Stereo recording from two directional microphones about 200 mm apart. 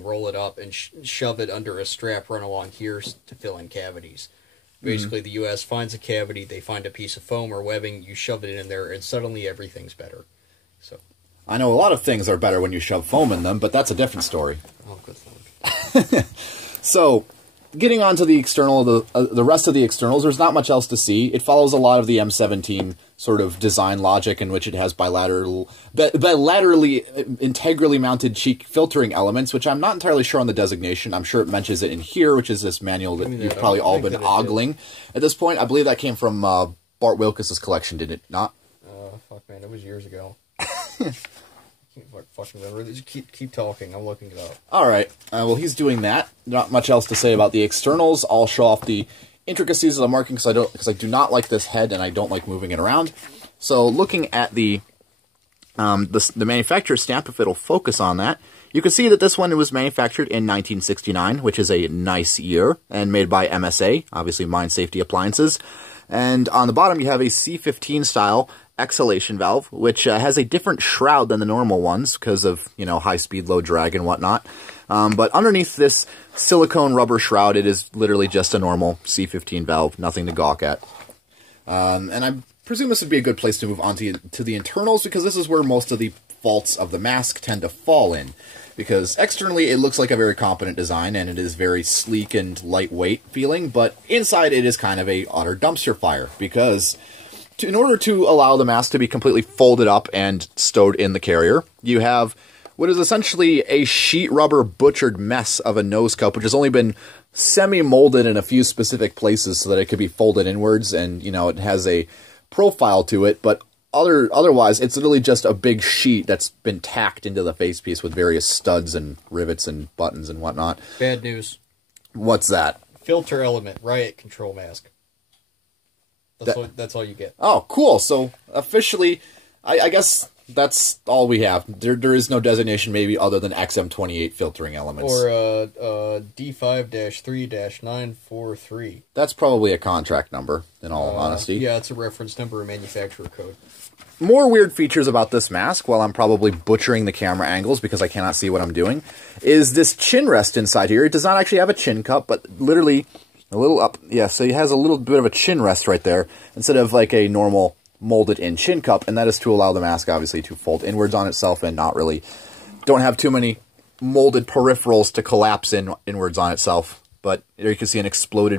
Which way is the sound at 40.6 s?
15° right (ahead or behind).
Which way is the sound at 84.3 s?
40° right (ahead or behind).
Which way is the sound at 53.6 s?
25° right (ahead or behind).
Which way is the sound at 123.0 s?
55° left (ahead or behind).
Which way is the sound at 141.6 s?
55° left (ahead or behind).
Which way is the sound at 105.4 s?
Centre (ahead or behind).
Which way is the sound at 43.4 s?
70° left (ahead or behind).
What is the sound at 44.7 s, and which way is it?
Speech, 30° right (ahead or behind).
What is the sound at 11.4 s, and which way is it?
Speech, 40° right (ahead or behind).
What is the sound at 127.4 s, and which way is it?
Speech, 25° right (ahead or behind).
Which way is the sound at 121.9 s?
15° right (ahead or behind).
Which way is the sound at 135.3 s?
55° left (ahead or behind).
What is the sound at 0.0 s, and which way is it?
Speech, 55° left (ahead or behind).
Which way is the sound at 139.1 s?
25° right (ahead or behind).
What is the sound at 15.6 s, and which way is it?
Speech, 25° right (ahead or behind).